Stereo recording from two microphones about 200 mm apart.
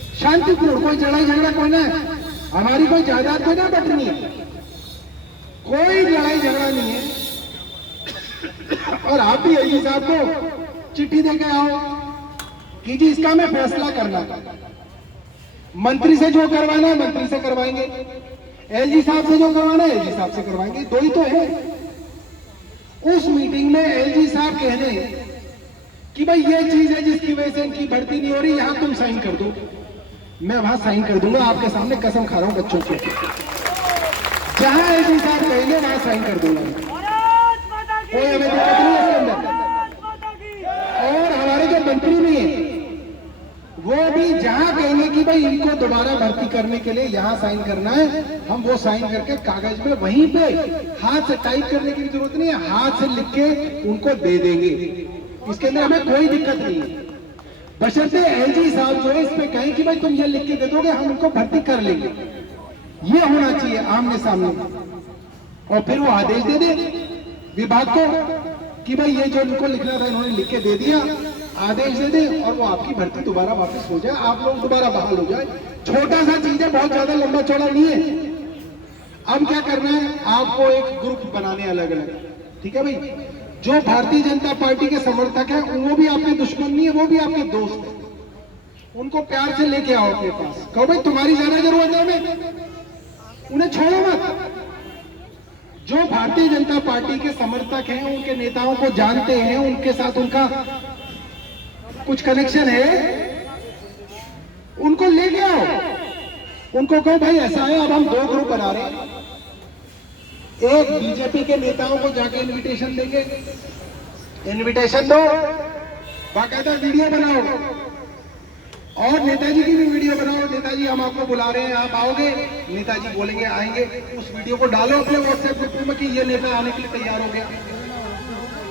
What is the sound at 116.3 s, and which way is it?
A man's voice, 45° right (ahead or behind).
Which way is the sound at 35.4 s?
50° right (ahead or behind).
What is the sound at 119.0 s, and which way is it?
A man's voice, 50° right (ahead or behind).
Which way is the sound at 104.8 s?
55° right (ahead or behind).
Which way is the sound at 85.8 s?
55° right (ahead or behind).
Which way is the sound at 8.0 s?
50° right (ahead or behind).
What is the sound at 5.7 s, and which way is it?
A man's voice, 50° right (ahead or behind).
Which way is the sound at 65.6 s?
50° right (ahead or behind).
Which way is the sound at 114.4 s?
10° left (ahead or behind).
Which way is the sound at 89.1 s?
50° right (ahead or behind).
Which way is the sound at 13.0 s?
35° right (ahead or behind).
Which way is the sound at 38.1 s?
50° right (ahead or behind).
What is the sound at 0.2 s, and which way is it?
A man's voice, 45° right (ahead or behind).